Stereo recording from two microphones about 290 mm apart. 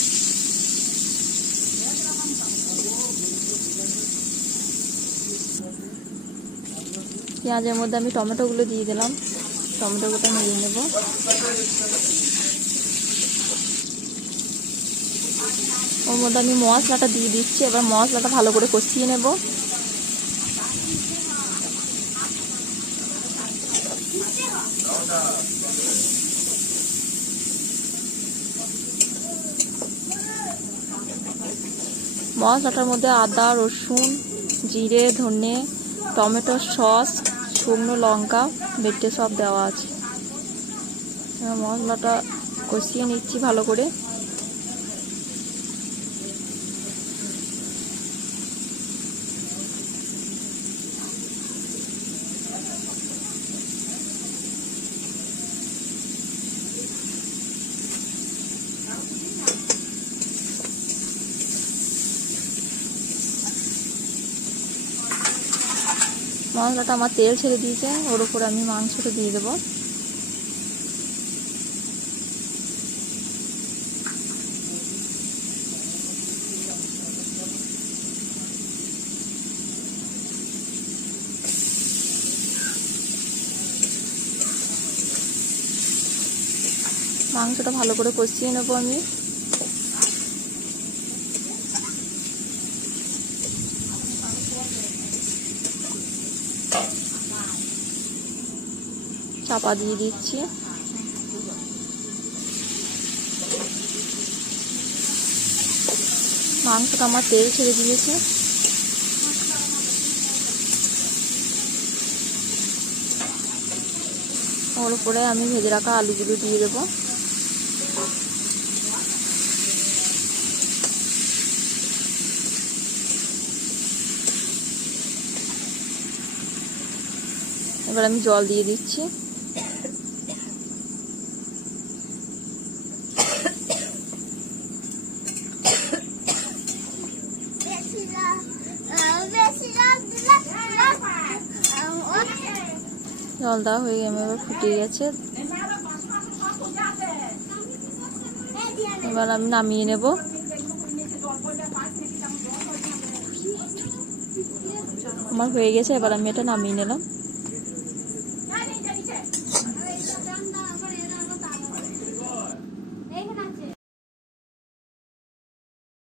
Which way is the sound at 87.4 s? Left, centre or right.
Centre.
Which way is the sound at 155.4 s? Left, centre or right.
Right.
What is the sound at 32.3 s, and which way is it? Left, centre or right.
Speech, centre.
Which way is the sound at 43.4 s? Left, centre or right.
Centre.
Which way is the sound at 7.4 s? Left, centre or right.
Centre.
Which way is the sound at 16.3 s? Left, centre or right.
Right.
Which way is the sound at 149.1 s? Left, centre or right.
Centre.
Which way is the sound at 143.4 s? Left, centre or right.
Centre.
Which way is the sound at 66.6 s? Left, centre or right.
Centre.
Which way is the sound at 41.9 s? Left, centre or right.
Centre.